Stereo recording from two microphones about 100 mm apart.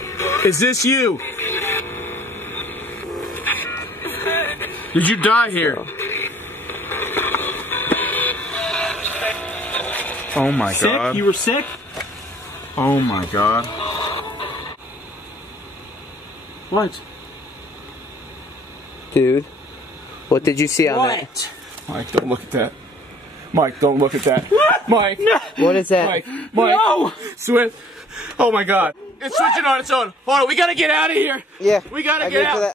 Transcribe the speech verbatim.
Is this you? Did you die here? Oh my sick? God. You were sick? Oh my God. What? Dude, what did you see on what? that? Mike, don't look at that. Mike, don't look at that. Mike! What is that? Mike, Mike. No! Switch. Oh my God. It's switching on its own. Hold on, we gotta get out of here. Yeah. We gotta I get out.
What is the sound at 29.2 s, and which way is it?
A man's voice, centre (ahead or behind).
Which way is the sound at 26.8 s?
5° left (ahead or behind).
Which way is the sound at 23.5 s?
35° right (ahead or behind).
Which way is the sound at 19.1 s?
25° left (ahead or behind).